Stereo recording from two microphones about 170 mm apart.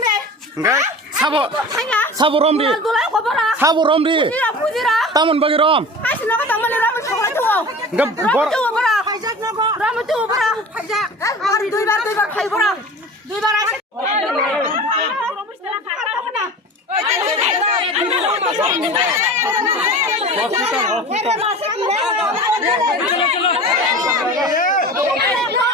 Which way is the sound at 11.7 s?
15° left (ahead or behind).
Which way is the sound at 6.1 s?
10° left (ahead or behind).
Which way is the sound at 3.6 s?
25° right (ahead or behind).